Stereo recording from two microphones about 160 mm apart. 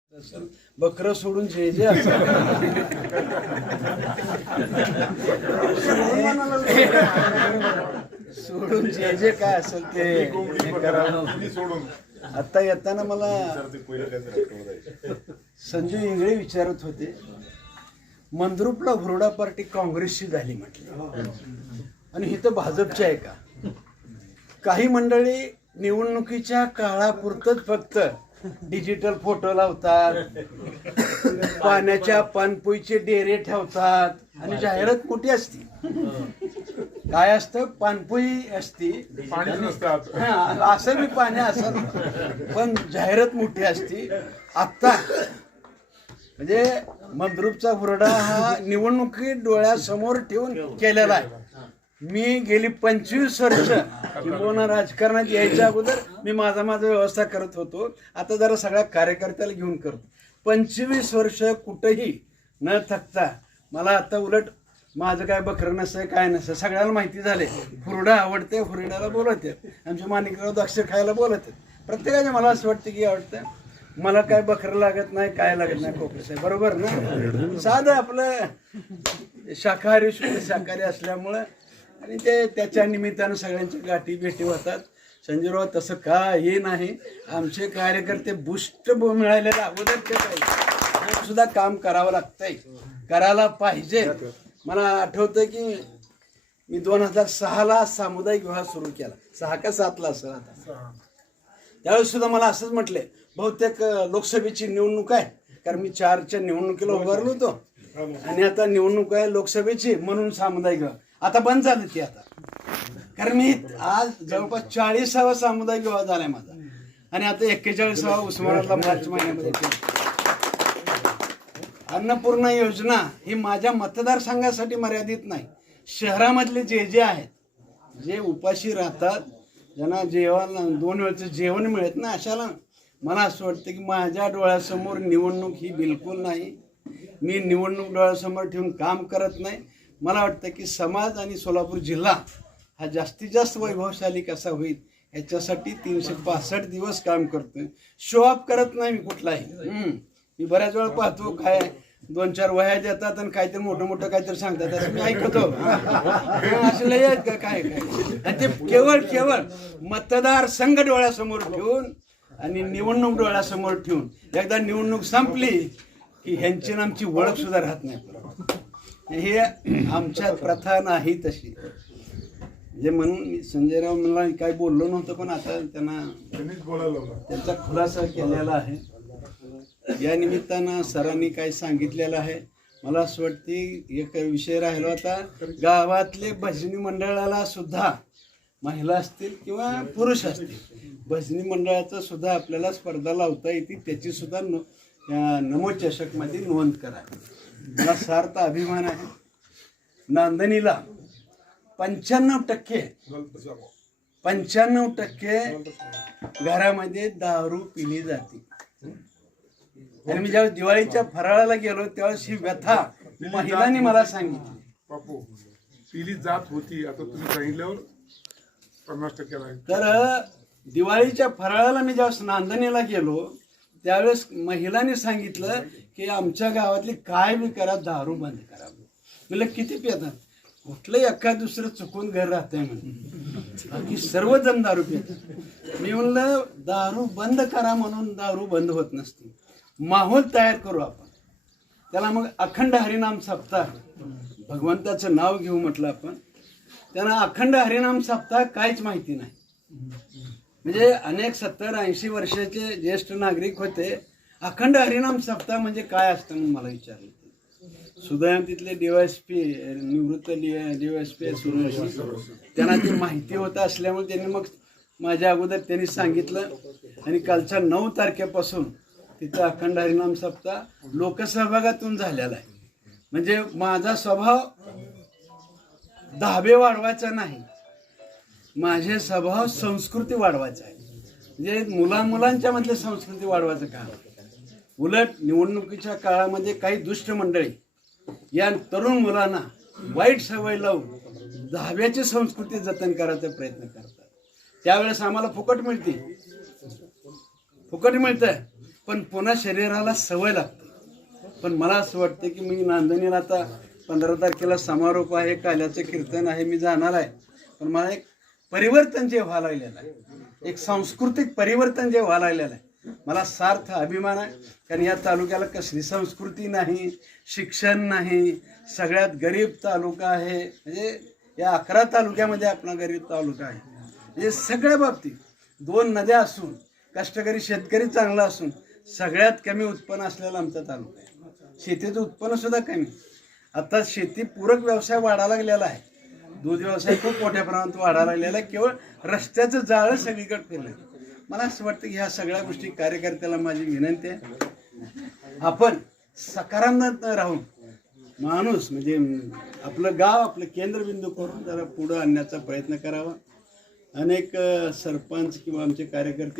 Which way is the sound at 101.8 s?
10° left (ahead or behind).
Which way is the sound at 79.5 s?
Centre (ahead or behind).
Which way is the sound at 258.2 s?
10° left (ahead or behind).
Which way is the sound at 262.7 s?
10° right (ahead or behind).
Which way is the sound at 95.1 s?
Centre (ahead or behind).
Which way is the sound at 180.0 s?
Centre (ahead or behind).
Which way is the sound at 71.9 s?
Centre (ahead or behind).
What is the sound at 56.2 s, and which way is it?
A man's voice, 5° left (ahead or behind).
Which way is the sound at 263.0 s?
Centre (ahead or behind).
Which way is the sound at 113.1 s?
5° left (ahead or behind).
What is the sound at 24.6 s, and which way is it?
Speech, 5° left (ahead or behind).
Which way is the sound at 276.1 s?
5° left (ahead or behind).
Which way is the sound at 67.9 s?
5° right (ahead or behind).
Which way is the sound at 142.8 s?
Centre (ahead or behind).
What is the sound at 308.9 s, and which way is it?
Speech, 5° left (ahead or behind).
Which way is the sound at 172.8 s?
Centre (ahead or behind).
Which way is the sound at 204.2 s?
Centre (ahead or behind).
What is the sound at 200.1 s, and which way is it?
A man's voice, 5° left (ahead or behind).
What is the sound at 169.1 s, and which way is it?
Speech, 5° left (ahead or behind).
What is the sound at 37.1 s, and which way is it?
A man's voice, 5° left (ahead or behind).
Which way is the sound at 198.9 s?
20° left (ahead or behind).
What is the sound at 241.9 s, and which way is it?
Speech, 10° left (ahead or behind).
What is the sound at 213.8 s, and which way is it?
A man's voice, 5° left (ahead or behind).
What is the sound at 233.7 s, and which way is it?
Speech, 5° left (ahead or behind).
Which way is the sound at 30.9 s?
65° right (ahead or behind).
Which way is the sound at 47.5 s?
Centre (ahead or behind).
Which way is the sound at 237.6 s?
5° left (ahead or behind).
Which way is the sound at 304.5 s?
5° left (ahead or behind).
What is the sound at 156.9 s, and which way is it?
A man's voice, 5° left (ahead or behind).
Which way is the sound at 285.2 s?
Centre (ahead or behind).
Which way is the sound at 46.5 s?
Centre (ahead or behind).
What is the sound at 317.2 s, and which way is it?
Speech, 5° left (ahead or behind).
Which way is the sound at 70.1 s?
Centre (ahead or behind).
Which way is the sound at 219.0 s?
Centre (ahead or behind).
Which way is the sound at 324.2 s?
5° left (ahead or behind).